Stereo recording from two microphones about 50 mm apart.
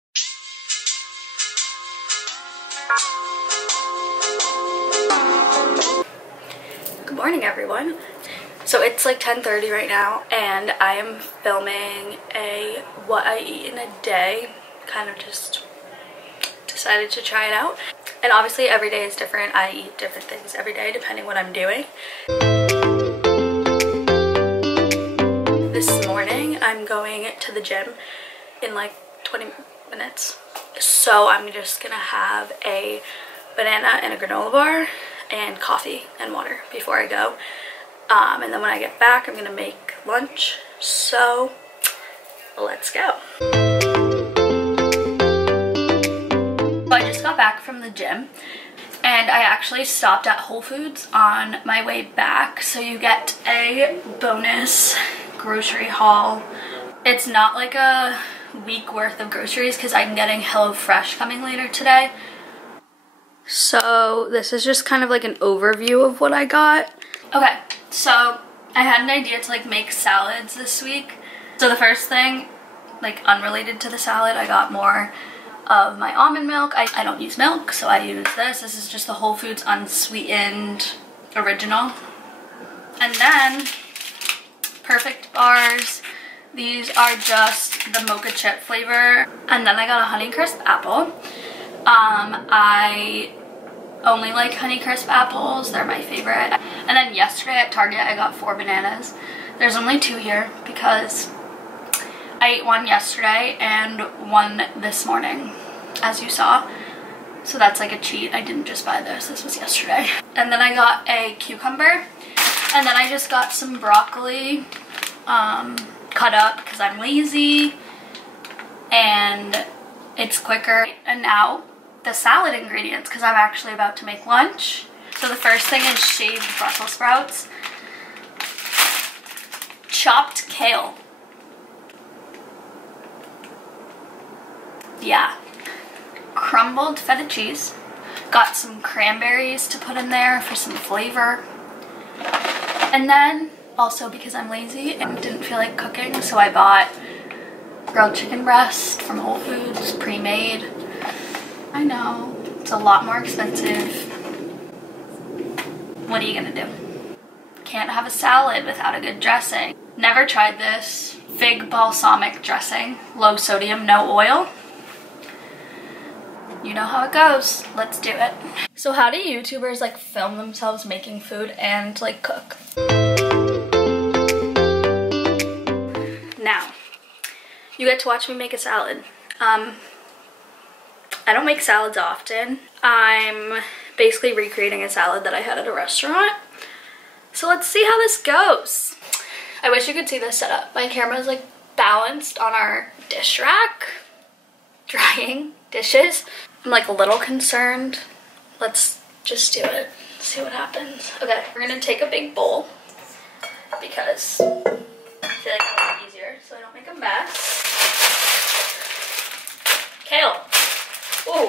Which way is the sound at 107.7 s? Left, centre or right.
Centre.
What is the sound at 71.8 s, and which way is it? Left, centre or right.
A woman's voice, right.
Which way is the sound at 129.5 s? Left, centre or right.
Centre.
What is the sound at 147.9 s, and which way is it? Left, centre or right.
A woman's voice, centre.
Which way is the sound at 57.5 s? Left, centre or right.
Centre.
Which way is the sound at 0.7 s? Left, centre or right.
Centre.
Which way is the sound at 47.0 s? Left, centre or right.
Centre.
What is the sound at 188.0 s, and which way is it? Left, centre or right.
A woman's voice, centre.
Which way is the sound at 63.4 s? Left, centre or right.
Centre.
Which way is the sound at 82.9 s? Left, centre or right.
Centre.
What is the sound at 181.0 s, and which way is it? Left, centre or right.
Speech, centre.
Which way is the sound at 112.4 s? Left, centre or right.
Centre.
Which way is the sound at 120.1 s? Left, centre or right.
Centre.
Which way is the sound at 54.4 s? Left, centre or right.
Right.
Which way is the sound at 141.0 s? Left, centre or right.
Centre.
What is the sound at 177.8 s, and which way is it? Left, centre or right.
Speech, centre.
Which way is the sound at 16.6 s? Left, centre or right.
Centre.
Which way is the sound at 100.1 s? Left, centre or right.
Centre.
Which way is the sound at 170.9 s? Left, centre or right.
Centre.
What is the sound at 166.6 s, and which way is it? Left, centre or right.
A woman's voice, centre.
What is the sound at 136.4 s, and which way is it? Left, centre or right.
A woman's voice, centre.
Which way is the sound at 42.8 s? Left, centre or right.
Centre.